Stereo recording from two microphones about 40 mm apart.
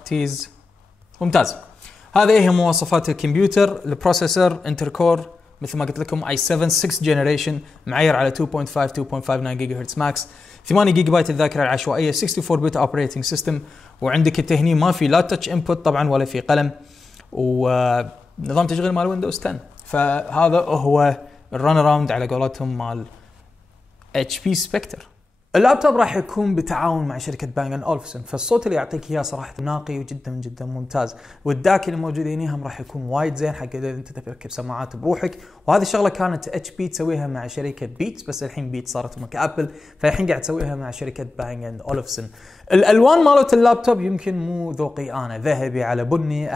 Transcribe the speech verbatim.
تيز ممتاز. هذه هي مواصفات الكمبيوتر. البروسيسور انتل كور مثل ما قلت لكم اي سبعة ستة جنريشن معير على اثنين فاصلة خمسة اثنين فاصلة خمسة تسعة جيجا هرتز ماكس، ثمانية جيجا بايت الذاكره العشوائيه، أربعة وستين بت اوبريتنج سيستم، وعندك التهني ما في لا تاتش انبوت طبعا ولا في قلم، ونظام تشغيل مال ويندوز عشرة. فهذا هو الرن اراوند على قولتهم مال اتش بي سبكتر. اللابتوب راح يكون بتعاون مع شركه بانج اند أولفسون، فالصوت اللي يعطيك اياه صراحه ناقي وجدا جدا ممتاز، والداك اللي موجود هنا هم راح يكون وايد زين حق اذا انت تركب سماعات بروحك. وهذه الشغله كانت اتش بي تسويها مع شركه بيتس، بس الحين بيتس صارت مك ابل، فالحين قاعد تسويها مع شركه بانج اند أولفسون. الالوان مالت اللابتوب يمكن مو ذوقي انا، ذهبي على بني،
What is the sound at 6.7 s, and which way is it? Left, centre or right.
A man's voice, centre.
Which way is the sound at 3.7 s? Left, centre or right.
Centre.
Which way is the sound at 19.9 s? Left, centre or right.
Left.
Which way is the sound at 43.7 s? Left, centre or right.
Centre.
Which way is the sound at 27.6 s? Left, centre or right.
Centre.